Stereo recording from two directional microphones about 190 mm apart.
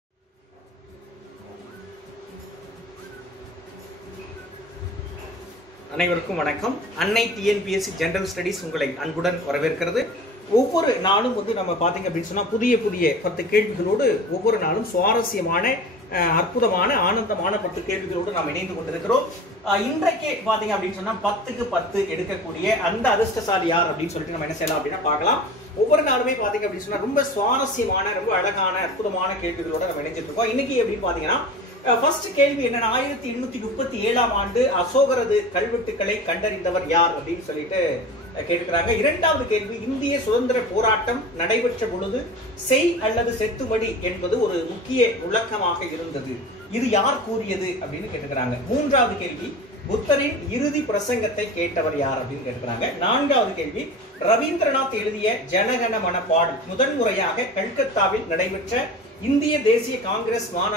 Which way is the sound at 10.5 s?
20° left (ahead or behind).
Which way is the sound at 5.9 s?
Centre (ahead or behind).